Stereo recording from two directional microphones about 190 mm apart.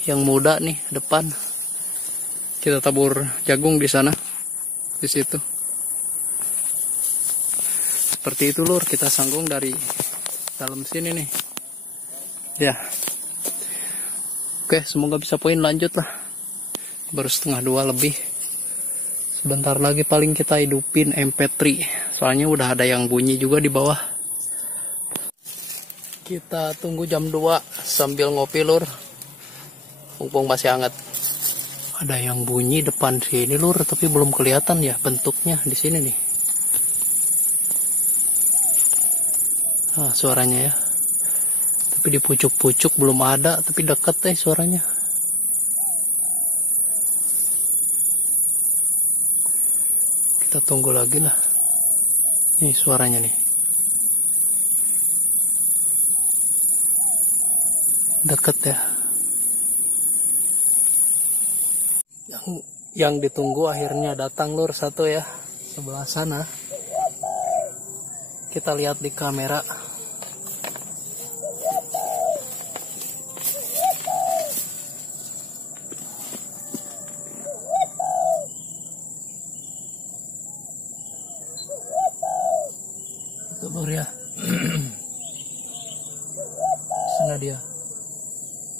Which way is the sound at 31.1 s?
25° right (ahead or behind).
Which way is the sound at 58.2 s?
10° left (ahead or behind).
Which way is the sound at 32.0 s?
Centre (ahead or behind).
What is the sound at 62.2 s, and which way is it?
Speech, 10° right (ahead or behind).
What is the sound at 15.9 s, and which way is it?
Speech, 15° left (ahead or behind).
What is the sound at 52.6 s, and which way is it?
A man's voice, 10° left (ahead or behind).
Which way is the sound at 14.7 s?
25° left (ahead or behind).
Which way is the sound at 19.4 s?
15° right (ahead or behind).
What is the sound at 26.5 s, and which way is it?
Speech, centre (ahead or behind).